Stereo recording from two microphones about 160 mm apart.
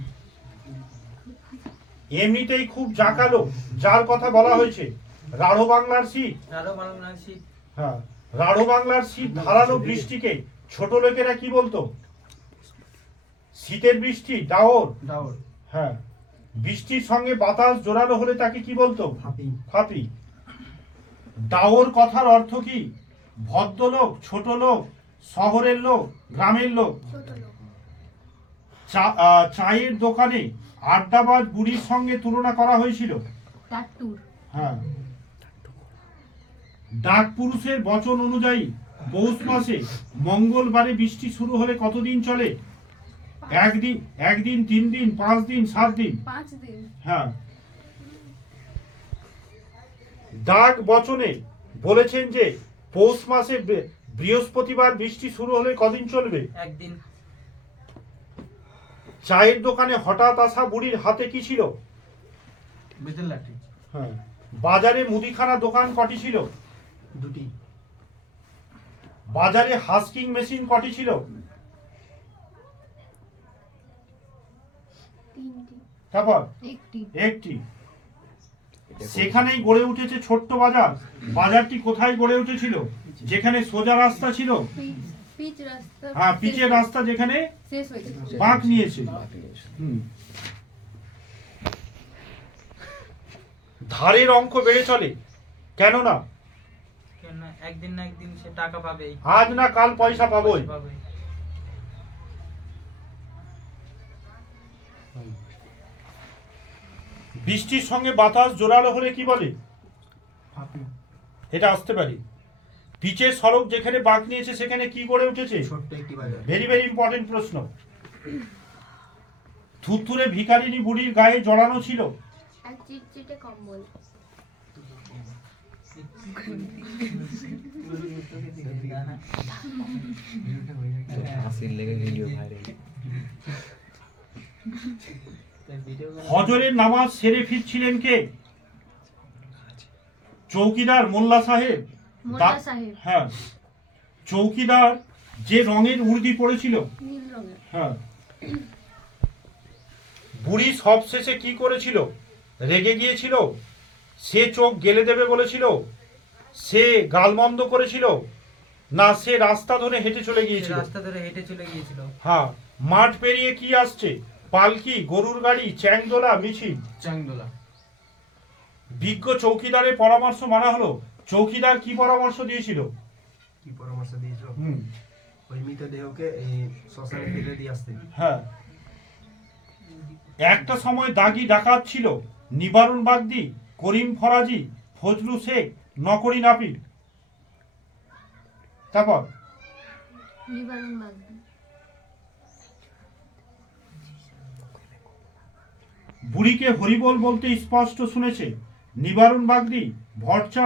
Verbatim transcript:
এমনিতেই খুব জাঁকালো, যার কথা বলা হয়েছে রাঢ় বাংলার শীত, রাঢ় বাংলার শীত, হ্যাঁ রাঢ় বাংলার শীত ধারালো বৃষ্টিকে ছোট লোকেরা কি বলতো? শীতের বৃষ্টি, ডাওর, ডাওর, হ্যাঁ বৃষ্টির সঙ্গে বাতাস জোরালো হলে তাকে কি বলতো? ফাপি, ফাপি। ডাওর কথার অর্থ কি? ভদ্রলোক, ছোট লোক, শহরের লোক, গ্রামের লোক। চায়ের দোকানে আড্ডাবাজ বুড়ির সঙ্গে তুলনা করা হয়েছিল। হ্যাঁ ডাক পুরুষের বচন অনুযায়ী পৌষ মাসে মঙ্গলবারে বৃষ্টি শুরু হলে কতদিন চলে? একদিন, একদিন, তিন দিন, পাঁচ দিন, সাত দিন, পাঁচ দিন। হ্যাঁ ডাক বচনে বলেছেন যে পৌষ মাসে বৃহস্পতিবার বৃষ্টি শুরু হলে কদিন চলবে? একদিন। চায়ের দোকানে হঠাৎ আসা বুড়ির হাতে কি ছিল? বেতের লাঠি। হ্যাঁ বাজারে মুদিখানা দোকান কটি ছিল? দুটি। বাজারে হাস্কিং মেশিন কটি ছিল? তিনটি। তারপর একটি, একটি। সেখানেই গড়ে উঠেছে ছোট্ট বাজার। বাজারটি কোথায় গড়ে উঠেছিল? যেখানে সোজা রাস্তা ছিল, পিচ রাস্তা, হ্যাঁ পিচের রাস্তা যেখানে শেষ হয়েছে, বাঁক নিয়েছে। হুম ধারের অঙ্ক বেড়ে চলে কেন না? একদিন না একদিন সে টাকা পাবে, আজ না কাল পয়সা পাবোই। বৃষ্টির সঙ্গে বাতাস জোরালো হলে কি বলে? এটা আসতে পারি। পিচের সড়ক যেখানে বাঁক নিয়েছে সেখানে কি গড়ে উঠেছে? ছোট্ট একটি বাজার। ভেরি ভেরি ইম্পর্টেন্ট প্রশ্ন। থুরথুরে ভিখারিনী বুড়ির গায়ে জড়ানো ছিল এক চিটচিটে কম্বল। হজরের নামাজ সেরে ফিরছিলেন কে? চৌকিদার, মোল্লা সাহেব, মোল্লা সাহেব। হ্যাঁ চৌকিদার যে রঙের উর্দি পড়েছিল, নীল রঙের। হ্যাঁ বুড়ি সবশেষে কি করেছিল? রেগে গিয়েছিল, সে চোখ গেলে দেবে বলেছিল, সে গালমন্দ করেছিল, না সে রাস্তা ধরে হেঁটে চলে গিয়েছিল? রাস্তা ধরে হেঁটে চলে গিয়েছিল। হ্যাঁ মাঠ পেরিয়ে কি আসছে? পালকি, গরুর গাড়ি, চ্যাংদোলা, মিছিল। চ্যাংদোলা। বিজ্ঞ চৌকিদারের পরামর্শ মানা হলো। চৌকিদার কি পরামর্শ দিয়েছিল? কি পরামর্শ দিয়েছিল? হুম ওই মৃতদেহকে এই শ্মশানে ফেলে দিয়ে আসতে। হ্যাঁ একটা সময় দাগি ডাকাত ছিল। নিবারণ বাগদি, করিম ফরাজি, ফজলু শেখ, নকরি নাপিত। তারপর নিবারণ বাগদি। বুড়িকে হরিবোল বলতে স্পষ্ট শুনেছে নিবারণ বাগদি, ভট্টাচার্য,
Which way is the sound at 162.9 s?
35° left (ahead or behind).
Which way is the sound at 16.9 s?
25° left (ahead or behind).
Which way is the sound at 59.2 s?
25° left (ahead or behind).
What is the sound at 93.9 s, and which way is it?
A man's voice, 25° left (ahead or behind).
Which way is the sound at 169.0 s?
35° left (ahead or behind).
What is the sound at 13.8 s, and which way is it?
Speech, 25° left (ahead or behind).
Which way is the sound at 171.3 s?
40° left (ahead or behind).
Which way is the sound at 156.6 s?
30° left (ahead or behind).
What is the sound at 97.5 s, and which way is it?
A man's voice, 15° left (ahead or behind).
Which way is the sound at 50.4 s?
25° left (ahead or behind).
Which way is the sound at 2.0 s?
25° left (ahead or behind).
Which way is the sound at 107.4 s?
40° left (ahead or behind).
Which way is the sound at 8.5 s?
25° left (ahead or behind).